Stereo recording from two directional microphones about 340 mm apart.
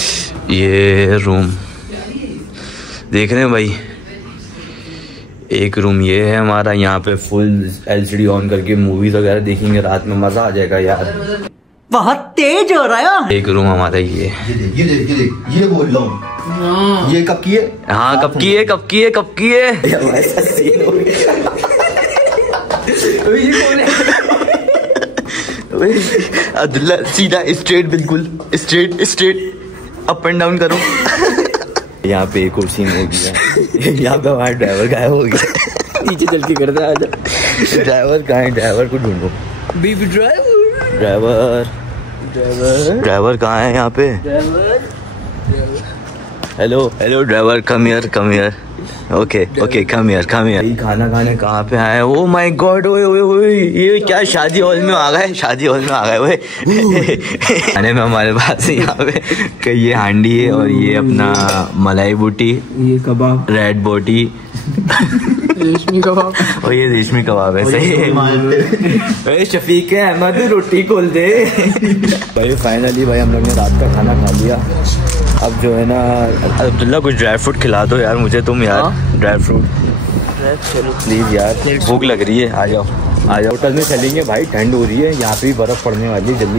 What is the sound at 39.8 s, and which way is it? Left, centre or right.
Speech, left.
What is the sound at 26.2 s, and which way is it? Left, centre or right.
A man's voice, centre.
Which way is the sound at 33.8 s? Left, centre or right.
Centre.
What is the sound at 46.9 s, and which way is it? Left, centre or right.
Speech, centre.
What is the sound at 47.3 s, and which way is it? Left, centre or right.
Speech, centre.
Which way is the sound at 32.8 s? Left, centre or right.
Left.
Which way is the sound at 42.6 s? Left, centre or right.
Centre.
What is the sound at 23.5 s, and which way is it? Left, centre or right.
Snicker, centre.